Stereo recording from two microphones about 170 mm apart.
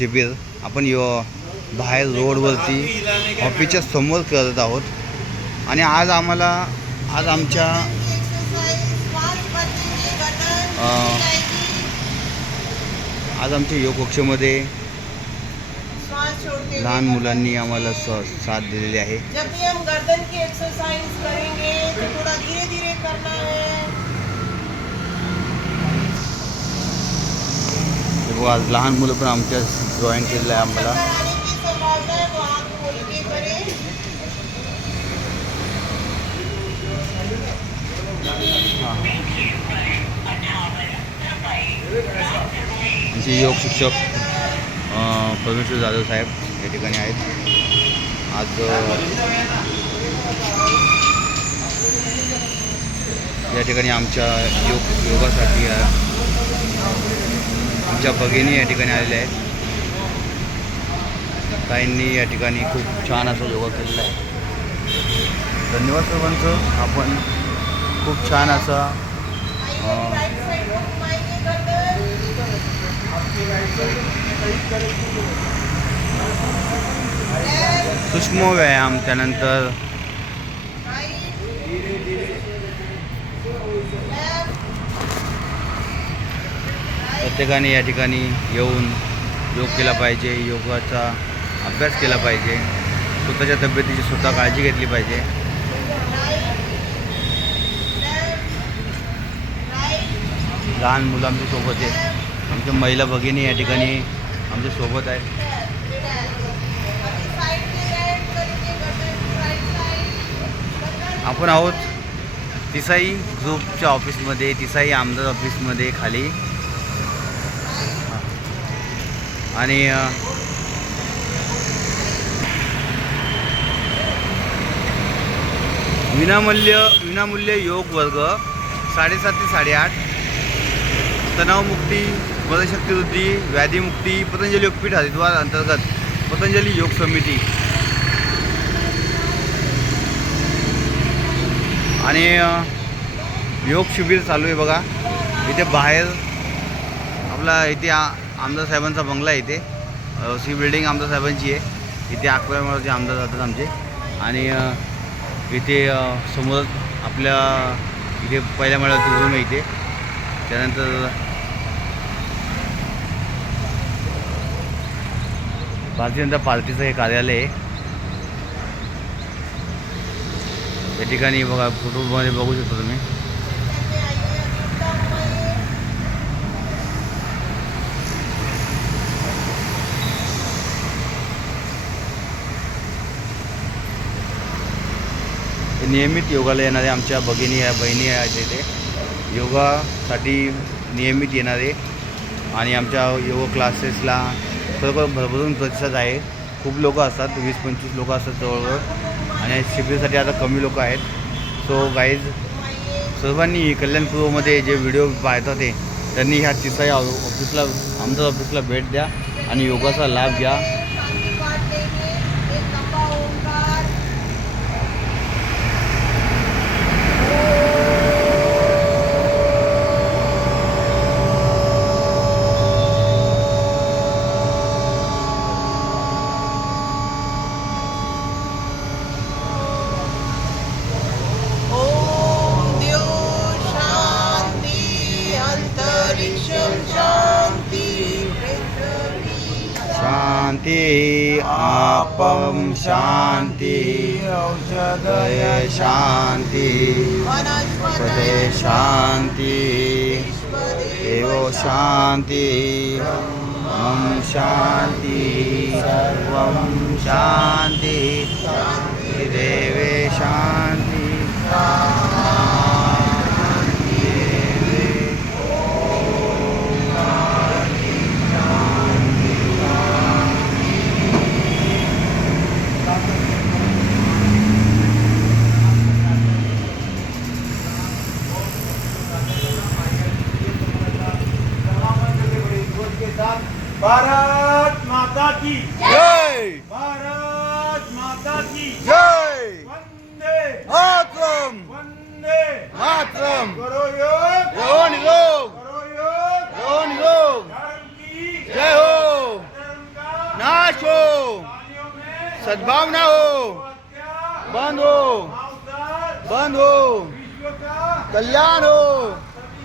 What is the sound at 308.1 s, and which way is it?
Speech, 20° right (ahead or behind).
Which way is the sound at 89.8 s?
Centre (ahead or behind).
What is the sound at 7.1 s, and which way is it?
Speech, 35° left (ahead or behind).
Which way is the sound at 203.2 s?
5° left (ahead or behind).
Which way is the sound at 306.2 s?
15° right (ahead or behind).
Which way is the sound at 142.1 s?
Centre (ahead or behind).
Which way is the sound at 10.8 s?
5° left (ahead or behind).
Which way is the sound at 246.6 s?
20° left (ahead or behind).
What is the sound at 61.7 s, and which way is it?
Speech, centre (ahead or behind).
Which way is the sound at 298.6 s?
10° right (ahead or behind).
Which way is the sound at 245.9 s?
5° left (ahead or behind).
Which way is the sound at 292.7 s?
10° right (ahead or behind).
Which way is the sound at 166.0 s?
10° left (ahead or behind).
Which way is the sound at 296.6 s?
5° right (ahead or behind).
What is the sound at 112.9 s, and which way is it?
Speech, 5° left (ahead or behind).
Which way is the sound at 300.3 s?
Centre (ahead or behind).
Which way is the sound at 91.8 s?
5° left (ahead or behind).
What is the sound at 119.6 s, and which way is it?
Speech, 5° left (ahead or behind).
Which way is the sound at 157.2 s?
5° right (ahead or behind).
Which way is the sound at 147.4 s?
Centre (ahead or behind).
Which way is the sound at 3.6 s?
15° left (ahead or behind).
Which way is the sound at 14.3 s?
10° right (ahead or behind).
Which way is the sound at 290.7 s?
15° left (ahead or behind).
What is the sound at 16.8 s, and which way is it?
Speech, 10° right (ahead or behind).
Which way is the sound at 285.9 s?
10° left (ahead or behind).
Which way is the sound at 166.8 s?
10° left (ahead or behind).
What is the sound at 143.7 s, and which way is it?
Speech, 10° left (ahead or behind).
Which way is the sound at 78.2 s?
Centre (ahead or behind).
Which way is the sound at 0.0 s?
10° left (ahead or behind).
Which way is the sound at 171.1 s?
5° left (ahead or behind).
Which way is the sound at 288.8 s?
20° left (ahead or behind).